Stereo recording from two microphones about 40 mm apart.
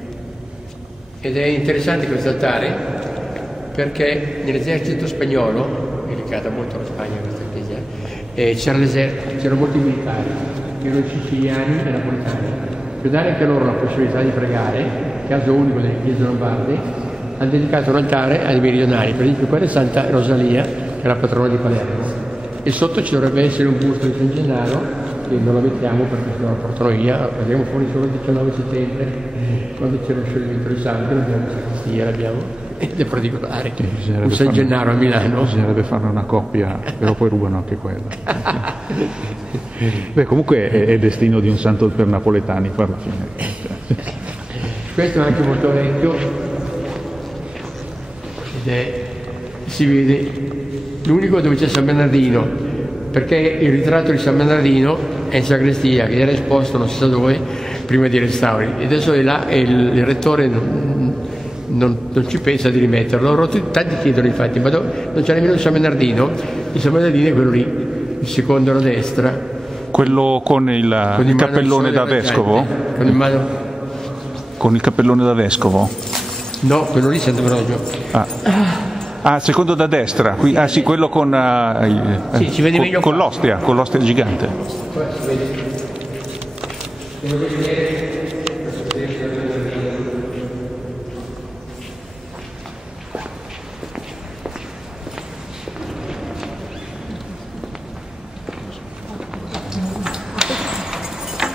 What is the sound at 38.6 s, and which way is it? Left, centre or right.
A man's voice, right.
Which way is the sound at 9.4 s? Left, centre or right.
Right.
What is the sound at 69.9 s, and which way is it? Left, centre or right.
Speech, right.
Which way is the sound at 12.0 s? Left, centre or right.
Right.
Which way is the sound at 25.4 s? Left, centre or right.
Right.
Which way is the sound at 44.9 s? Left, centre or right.
Right.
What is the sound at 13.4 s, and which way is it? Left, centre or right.
A man's voice, right.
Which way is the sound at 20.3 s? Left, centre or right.
Right.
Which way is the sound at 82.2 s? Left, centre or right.
Centre.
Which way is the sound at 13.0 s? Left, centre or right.
Right.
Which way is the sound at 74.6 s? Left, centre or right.
Right.